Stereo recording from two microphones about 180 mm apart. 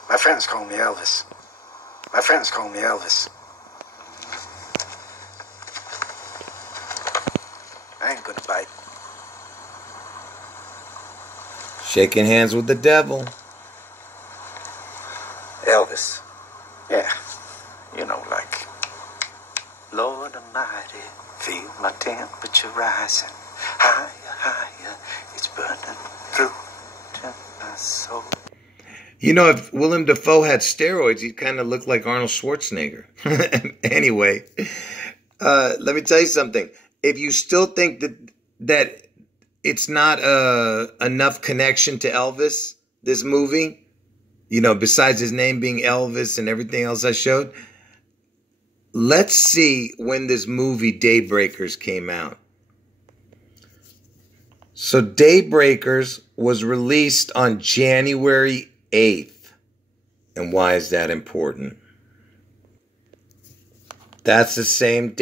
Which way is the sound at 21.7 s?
15° left (ahead or behind).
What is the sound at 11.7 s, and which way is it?
Speech, centre (ahead or behind).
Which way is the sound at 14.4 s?
15° left (ahead or behind).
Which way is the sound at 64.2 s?
Centre (ahead or behind).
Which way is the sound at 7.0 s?
15° left (ahead or behind).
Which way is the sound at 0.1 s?
20° left (ahead or behind).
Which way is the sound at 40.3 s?
5° left (ahead or behind).